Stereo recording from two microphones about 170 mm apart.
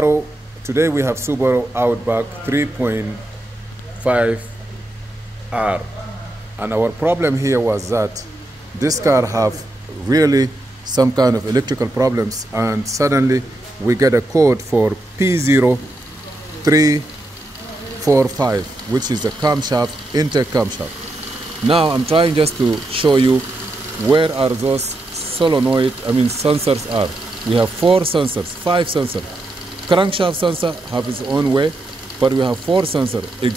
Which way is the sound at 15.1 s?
15° right (ahead or behind).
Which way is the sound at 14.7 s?
5° right (ahead or behind).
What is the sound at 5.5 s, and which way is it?
Speech, 5° right (ahead or behind).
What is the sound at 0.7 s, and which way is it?
Speech, 15° right (ahead or behind).